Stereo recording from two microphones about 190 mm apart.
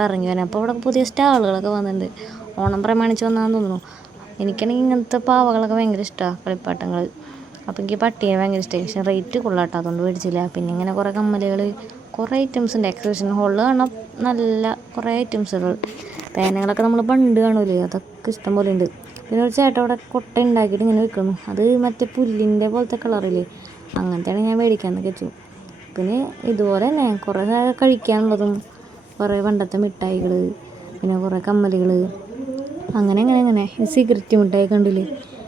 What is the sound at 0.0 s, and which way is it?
A woman's voice, 5° right (ahead or behind).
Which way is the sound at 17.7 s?
15° right (ahead or behind).